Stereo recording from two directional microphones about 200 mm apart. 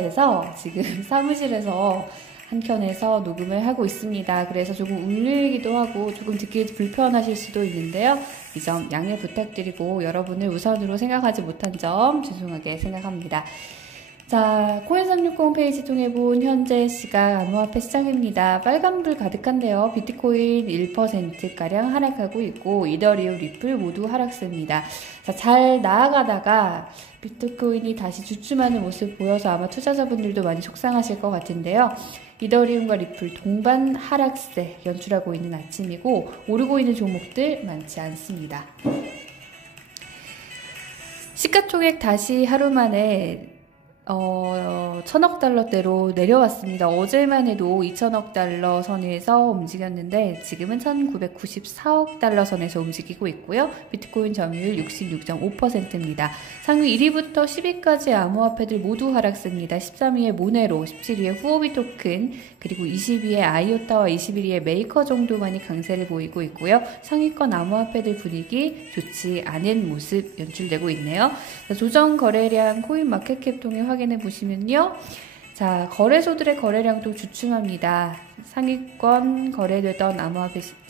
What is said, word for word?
그래서 지금 사무실에서 한켠에서 녹음을 하고 있습니다. 그래서 조금 울리기도 하고 조금 듣기 불편하실 수도 있는데요. 이 점 양해 부탁드리고 여러분을 우선으로 생각하지 못한 점 죄송하게 생각합니다. 자, 코인 삼육공 홈페이지 통해 본 현재 시각 암호화폐 시장입니다. 빨간불 가득한데요. 비트코인 일 퍼센트가량 하락하고 있고 이더리움, 리플 모두 하락세입니다. 자, 잘 나아가다가 비트코인이 다시 주춤하는 모습 보여서 아마 투자자분들도 많이 속상하실 것 같은데요. 이더리움과 리플 동반 하락세 연출하고 있는 아침이고 오르고 있는 종목들 많지 않습니다. 시가총액 다시 하루 만에 어, 천억 달러대로 내려왔습니다. 어제만 해도 이천억 달러 선에서 움직였는데 지금은 천구백구십사억 달러 선에서 움직이고 있고요. 비트코인 점유율 육십육 점 오 퍼센트입니다. 상위 일 위부터 십 위까지 암호화폐들 모두 하락세입니다. 십삼 위에 모네로, 십칠 위에 후오비 토큰, 그리고 이십 위에 아이오타와 이십일 위에 메이커 정도만이 강세를 보이고 있고요. 상위권 암호화폐들 분위기 좋지 않은 모습 연출되고 있네요. 조정 거래량 코인마켓캡 통해 확인해 보시면요. 자, 거래소들의 거래량도 주춤합니다. 상위권 거래되던 암호화폐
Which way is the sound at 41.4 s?
40° right (ahead or behind).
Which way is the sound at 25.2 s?
30° right (ahead or behind).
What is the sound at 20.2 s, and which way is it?
A woman's voice, 35° right (ahead or behind).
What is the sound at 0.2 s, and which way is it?
A woman's voice, 30° right (ahead or behind).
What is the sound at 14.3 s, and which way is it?
A woman's voice, 35° right (ahead or behind).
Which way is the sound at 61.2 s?
45° right (ahead or behind).